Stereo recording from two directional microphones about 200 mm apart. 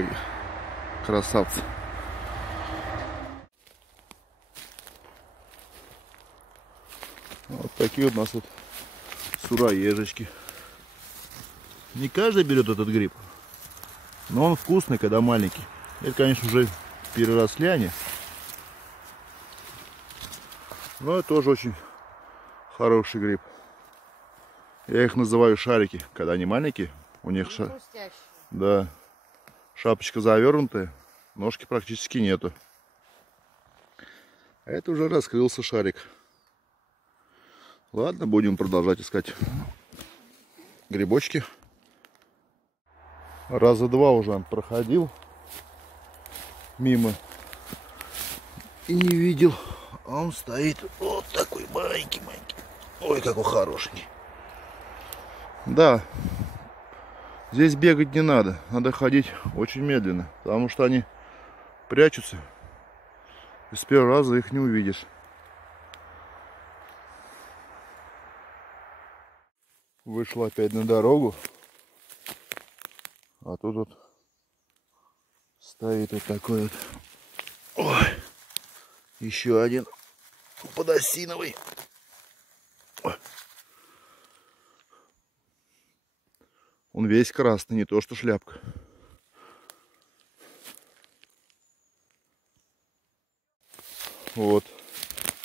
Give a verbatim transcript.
Красавцы. Вот такие вот у нас вот сураежечки. Не каждый берет этот гриб, но он вкусный, когда маленький. Это, конечно, уже переросли они. Но это тоже очень хороший гриб. Я их называю шарики, когда они маленькие. У них ша... да. Шапочка завернутая, ножки практически нету. А это уже раскрылся шарик. Ладно, будем продолжать искать грибочки. Раза два уже он проходил мимо и не видел. А он стоит вот такой маленький-маленький. Ой, какой хороший. Да, здесь бегать не надо. Надо ходить очень медленно, потому что они прячутся. И с первого раза их не увидишь. Вышел опять на дорогу. А тут вот стоит вот такой вот. Ой, еще один подосиновый. Ой. Он весь красный, не то что шляпка. Вот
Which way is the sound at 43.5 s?
5° left (ahead or behind).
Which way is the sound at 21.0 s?
5° right (ahead or behind).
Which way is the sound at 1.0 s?
5° left (ahead or behind).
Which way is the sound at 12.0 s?
5° right (ahead or behind).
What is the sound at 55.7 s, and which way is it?
Speech, centre (ahead or behind).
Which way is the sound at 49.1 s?
5° left (ahead or behind).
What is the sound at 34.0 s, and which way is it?
Speech, centre (ahead or behind).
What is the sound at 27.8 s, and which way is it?
Speech, 15° right (ahead or behind).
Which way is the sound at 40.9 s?
5° right (ahead or behind).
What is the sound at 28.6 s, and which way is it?
Speech, 5° right (ahead or behind).